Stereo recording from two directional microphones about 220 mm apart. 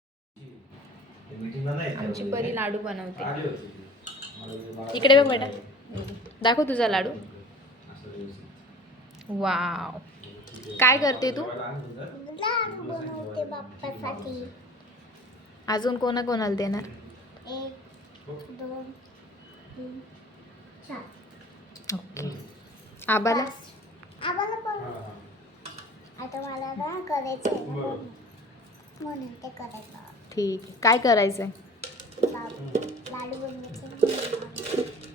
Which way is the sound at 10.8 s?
15° left (ahead or behind).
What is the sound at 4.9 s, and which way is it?
Speech, 20° left (ahead or behind).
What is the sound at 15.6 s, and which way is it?
A woman's voice, 20° left (ahead or behind).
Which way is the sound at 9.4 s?
Centre (ahead or behind).